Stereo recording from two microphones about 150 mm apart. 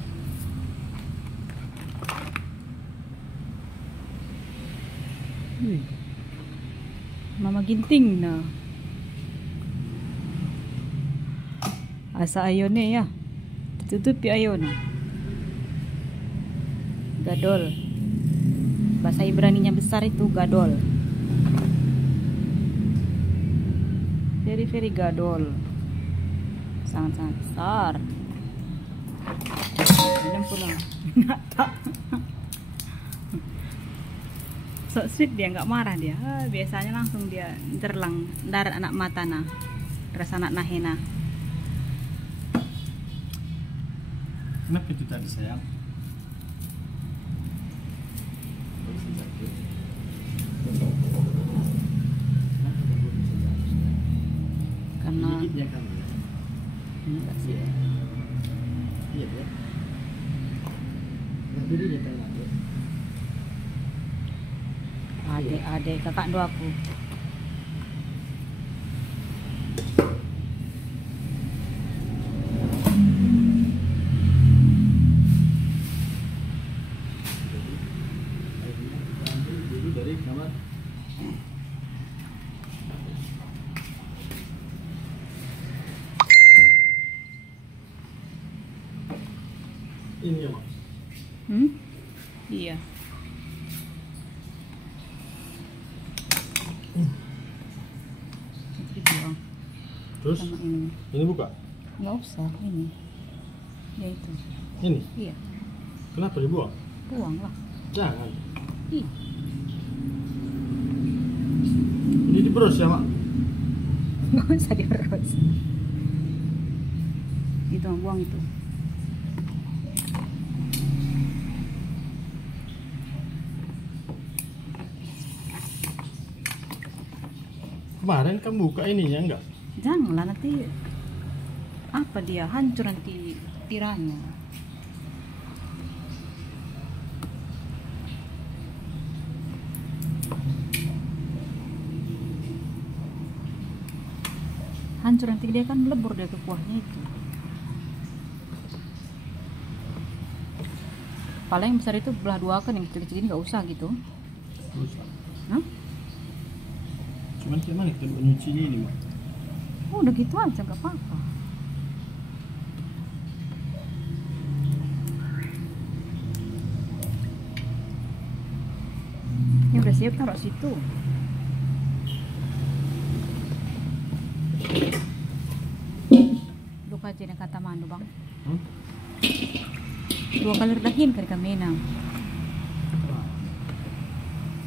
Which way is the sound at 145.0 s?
20° right (ahead or behind).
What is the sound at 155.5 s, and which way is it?
Speech, 25° right (ahead or behind).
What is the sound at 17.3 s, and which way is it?
Speech, 5° right (ahead or behind).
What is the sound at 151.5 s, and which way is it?
Speech, 25° right (ahead or behind).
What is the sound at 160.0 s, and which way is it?
Speech, 15° right (ahead or behind).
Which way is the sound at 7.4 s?
5° right (ahead or behind).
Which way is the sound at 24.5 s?
5° right (ahead or behind).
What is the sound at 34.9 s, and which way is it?
Speech, 10° right (ahead or behind).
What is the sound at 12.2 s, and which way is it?
Speech, 5° right (ahead or behind).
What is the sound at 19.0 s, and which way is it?
Speech, 10° right (ahead or behind).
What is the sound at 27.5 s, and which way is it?
Speech, 10° right (ahead or behind).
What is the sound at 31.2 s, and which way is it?
Speech, 20° right (ahead or behind).